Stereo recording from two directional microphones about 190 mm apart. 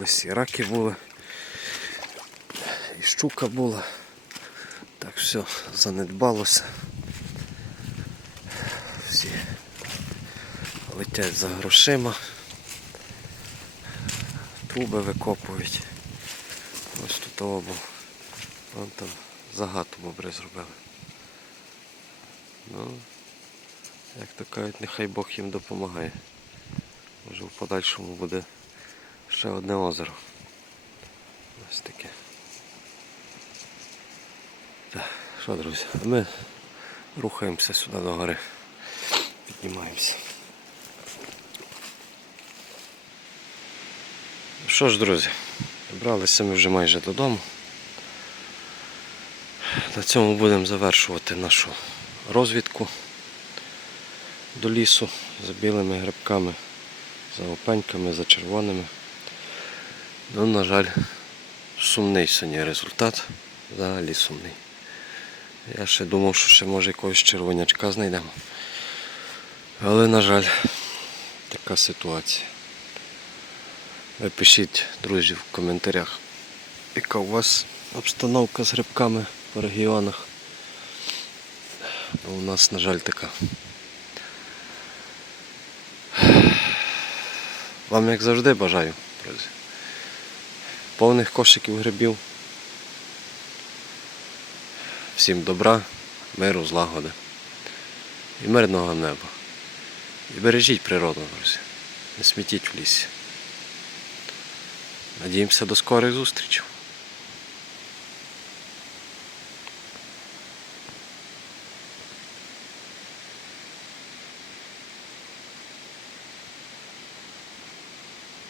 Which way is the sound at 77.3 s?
30° right (ahead or behind).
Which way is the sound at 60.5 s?
15° right (ahead or behind).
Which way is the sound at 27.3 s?
10° right (ahead or behind).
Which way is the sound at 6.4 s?
15° right (ahead or behind).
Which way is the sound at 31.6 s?
10° right (ahead or behind).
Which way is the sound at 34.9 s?
10° right (ahead or behind).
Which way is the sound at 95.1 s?
15° right (ahead or behind).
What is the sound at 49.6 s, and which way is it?
Speech, centre (ahead or behind).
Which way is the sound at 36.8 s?
10° right (ahead or behind).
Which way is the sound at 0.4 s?
Centre (ahead or behind).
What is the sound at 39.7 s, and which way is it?
Speech, 40° right (ahead or behind).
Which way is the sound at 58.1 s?
40° right (ahead or behind).